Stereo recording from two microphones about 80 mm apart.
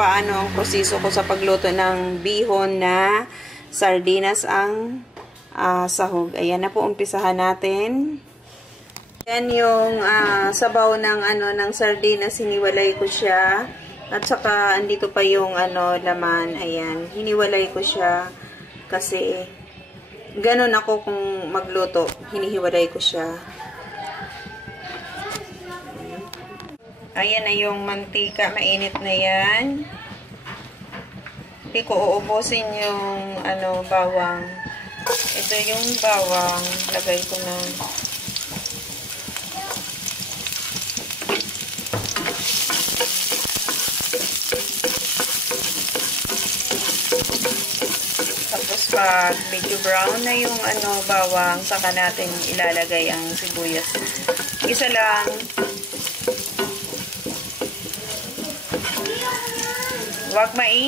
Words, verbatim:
Paano ang proseso ko sa pagluto ng bihon na sardinas ang uh, sahog. Ayan na po, umpisahan natin. Yan yung uh, sabaw ng ano ng sardinas, hiniwalay ko siya. At saka andito pa yung ano laman. Ayan, hiniwalay ko siya kasi ganun ako kung magluto, hinihiwalay ko siya. Ayan na yung mantika, mainit na yan. Hindi ko uubusin yung ano, bawang. Ito yung bawang, lagay ko na. Tapos pag medyo brown na yung ano, bawang, saka natin ilalagay ang sibuyas. Isa lang. Huwag mainit.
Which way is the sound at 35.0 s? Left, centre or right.
Centre.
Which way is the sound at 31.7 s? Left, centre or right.
Left.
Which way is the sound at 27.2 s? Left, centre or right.
Left.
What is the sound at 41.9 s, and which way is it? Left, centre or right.
Stir, left.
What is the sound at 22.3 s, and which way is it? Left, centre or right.
A woman's voice, centre.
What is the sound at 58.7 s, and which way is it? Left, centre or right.
Stir, left.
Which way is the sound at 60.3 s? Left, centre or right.
Left.